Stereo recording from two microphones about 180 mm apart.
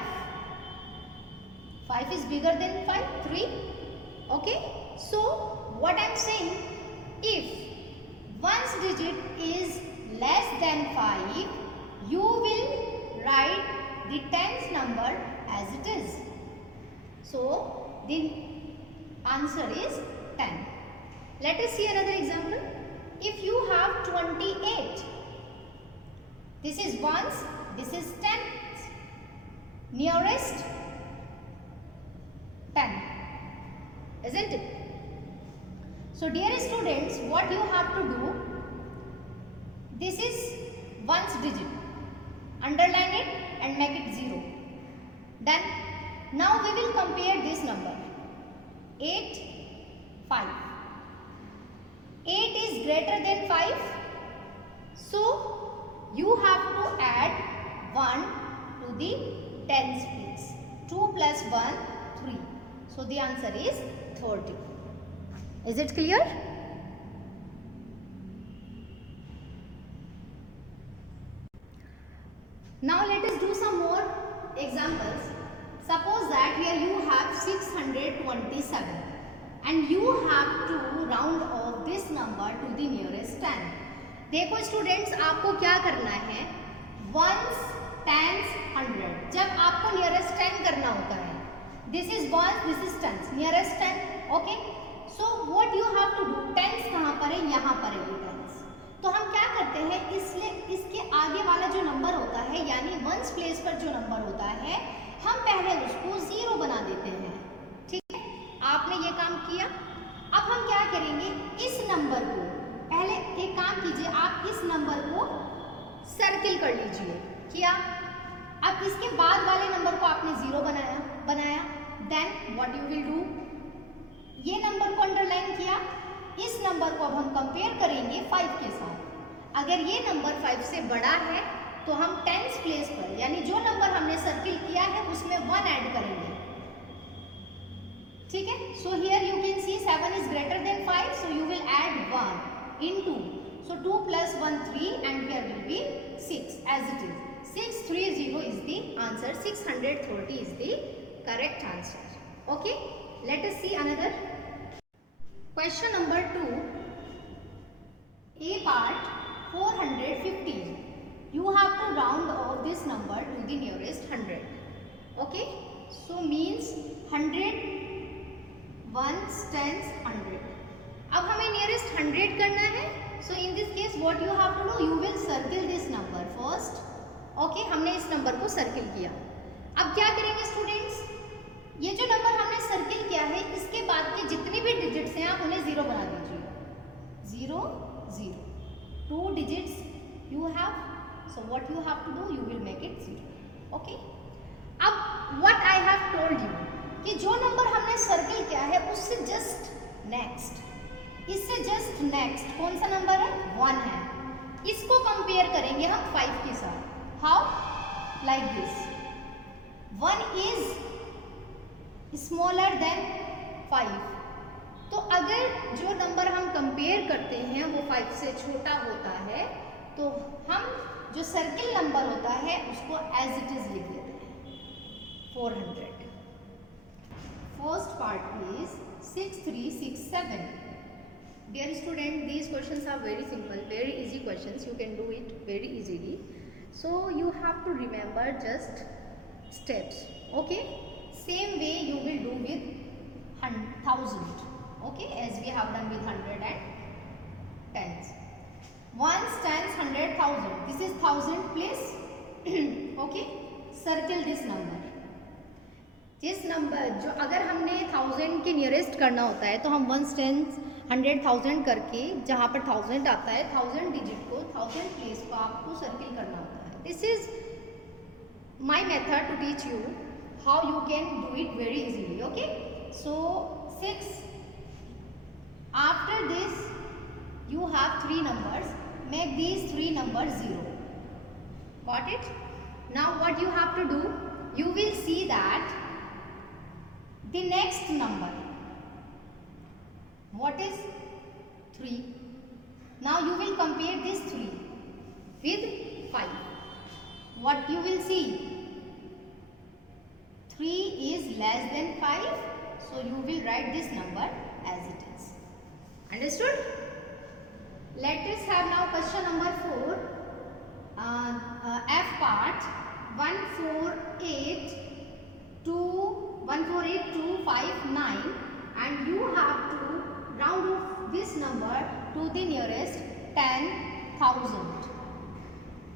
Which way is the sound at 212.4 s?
30° right (ahead or behind).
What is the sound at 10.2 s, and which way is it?
A woman's voice, 35° right (ahead or behind).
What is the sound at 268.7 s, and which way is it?
A woman's voice, 50° right (ahead or behind).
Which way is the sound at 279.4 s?
30° right (ahead or behind).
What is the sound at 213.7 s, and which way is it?
A woman's voice, 40° right (ahead or behind).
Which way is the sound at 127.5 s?
35° right (ahead or behind).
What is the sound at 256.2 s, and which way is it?
A woman's voice, 50° right (ahead or behind).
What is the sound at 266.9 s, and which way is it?
A woman's voice, 50° right (ahead or behind).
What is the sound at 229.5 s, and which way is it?
A woman's voice, 35° right (ahead or behind).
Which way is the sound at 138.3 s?
35° right (ahead or behind).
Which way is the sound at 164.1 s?
50° right (ahead or behind).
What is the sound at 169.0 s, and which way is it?
A woman's voice, 30° right (ahead or behind).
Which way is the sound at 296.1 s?
55° right (ahead or behind).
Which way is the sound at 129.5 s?
35° right (ahead or behind).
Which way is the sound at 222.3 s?
35° right (ahead or behind).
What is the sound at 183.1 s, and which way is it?
A woman's voice, 40° right (ahead or behind).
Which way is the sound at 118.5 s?
35° right (ahead or behind).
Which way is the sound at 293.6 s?
30° right (ahead or behind).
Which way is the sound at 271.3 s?
40° right (ahead or behind).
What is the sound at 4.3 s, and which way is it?
Speech, 60° right (ahead or behind).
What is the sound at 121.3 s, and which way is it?
A woman's voice, 40° right (ahead or behind).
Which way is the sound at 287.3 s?
30° right (ahead or behind).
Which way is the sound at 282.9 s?
60° right (ahead or behind).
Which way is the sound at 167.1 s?
30° right (ahead or behind).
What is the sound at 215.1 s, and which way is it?
A woman's voice, 45° right (ahead or behind).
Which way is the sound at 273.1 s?
35° right (ahead or behind).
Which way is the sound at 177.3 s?
40° right (ahead or behind).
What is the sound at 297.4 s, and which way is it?
A woman's voice, 30° right (ahead or behind).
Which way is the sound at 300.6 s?
30° right (ahead or behind).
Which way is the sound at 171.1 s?
50° right (ahead or behind).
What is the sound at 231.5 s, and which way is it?
A woman's voice, 45° right (ahead or behind).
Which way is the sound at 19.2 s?
40° right (ahead or behind).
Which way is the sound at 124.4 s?
35° right (ahead or behind).